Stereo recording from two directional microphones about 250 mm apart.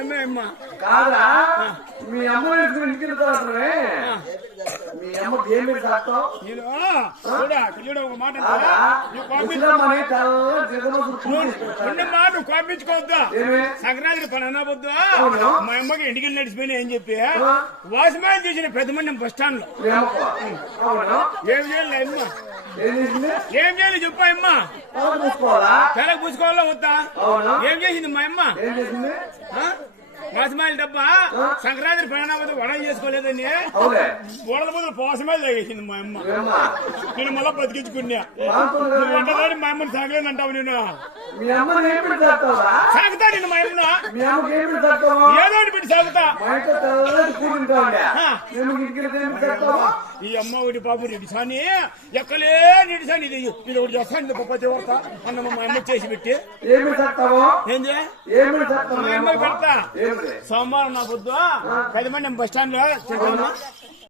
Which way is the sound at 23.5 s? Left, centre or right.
Left.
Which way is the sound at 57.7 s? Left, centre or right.
Left.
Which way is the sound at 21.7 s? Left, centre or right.
Left.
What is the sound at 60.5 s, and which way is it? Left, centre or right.
A man's voice, left.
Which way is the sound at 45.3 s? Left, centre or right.
Left.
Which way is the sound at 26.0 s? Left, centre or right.
Left.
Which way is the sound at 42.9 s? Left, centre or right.
Left.